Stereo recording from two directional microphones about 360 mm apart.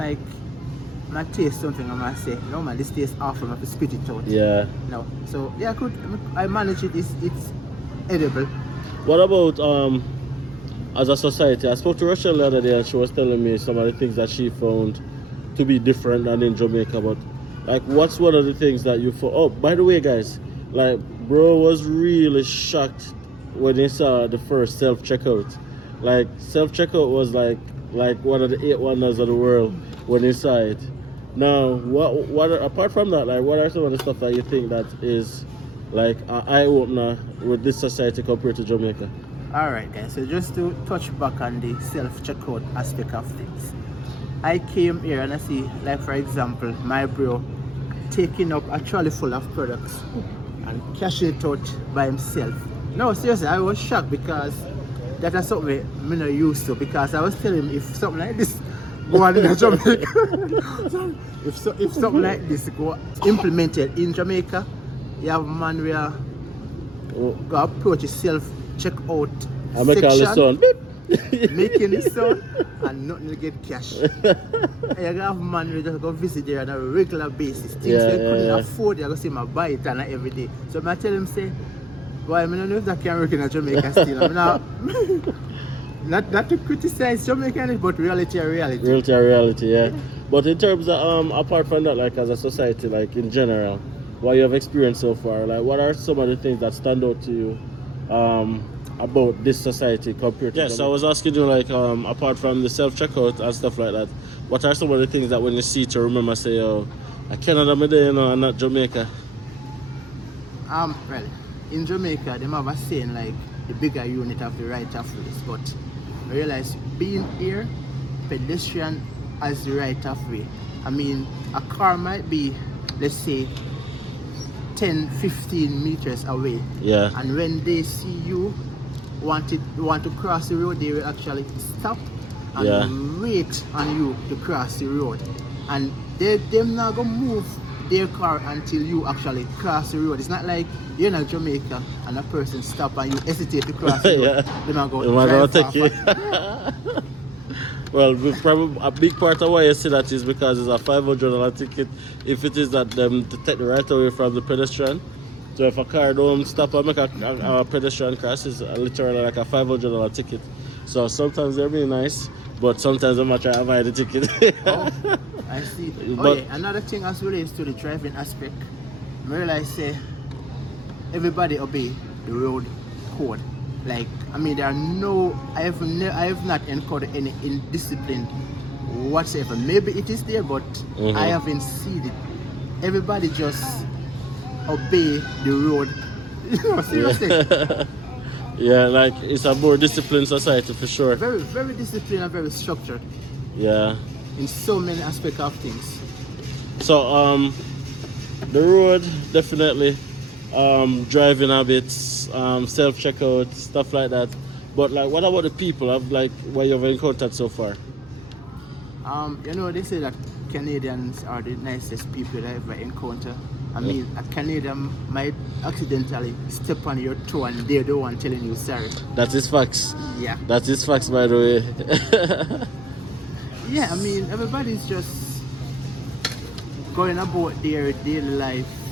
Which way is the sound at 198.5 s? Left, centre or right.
Right.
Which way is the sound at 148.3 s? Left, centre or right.
Centre.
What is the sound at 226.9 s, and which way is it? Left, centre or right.
Speech, centre.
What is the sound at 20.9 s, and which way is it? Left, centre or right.
Speech, right.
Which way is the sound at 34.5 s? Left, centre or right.
Centre.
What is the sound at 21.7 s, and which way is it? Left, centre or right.
Speech, centre.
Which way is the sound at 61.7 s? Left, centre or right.
Centre.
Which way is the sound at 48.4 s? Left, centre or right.
Centre.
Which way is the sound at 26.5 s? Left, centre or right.
Centre.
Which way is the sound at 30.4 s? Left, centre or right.
Centre.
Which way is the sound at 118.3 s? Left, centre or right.
Centre.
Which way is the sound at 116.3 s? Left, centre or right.
Centre.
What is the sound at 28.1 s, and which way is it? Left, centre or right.
Speech, centre.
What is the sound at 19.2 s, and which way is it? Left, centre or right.
Speech, right.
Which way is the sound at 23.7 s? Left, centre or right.
Centre.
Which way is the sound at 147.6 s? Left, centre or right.
Right.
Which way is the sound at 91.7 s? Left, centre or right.
Right.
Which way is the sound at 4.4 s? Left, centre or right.
Right.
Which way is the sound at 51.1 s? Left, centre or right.
Centre.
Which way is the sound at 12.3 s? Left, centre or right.
Right.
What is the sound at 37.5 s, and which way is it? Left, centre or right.
Speech, centre.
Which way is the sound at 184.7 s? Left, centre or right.
Centre.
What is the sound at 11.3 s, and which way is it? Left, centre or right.
Speech, centre.